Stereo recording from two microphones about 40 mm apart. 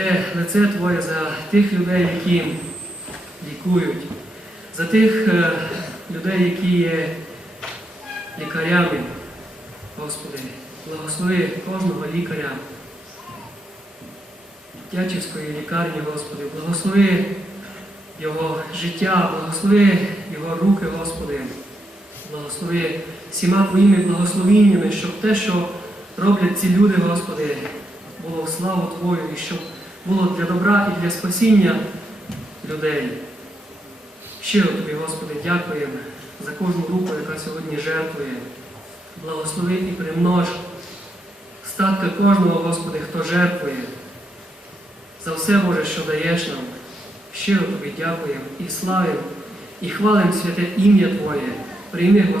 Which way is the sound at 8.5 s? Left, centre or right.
Right.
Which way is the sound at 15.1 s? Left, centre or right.
Centre.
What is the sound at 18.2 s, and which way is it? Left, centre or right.
A man's voice, right.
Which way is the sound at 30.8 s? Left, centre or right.
Right.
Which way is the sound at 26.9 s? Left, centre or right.
Right.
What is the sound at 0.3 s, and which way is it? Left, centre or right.
A man's voice, right.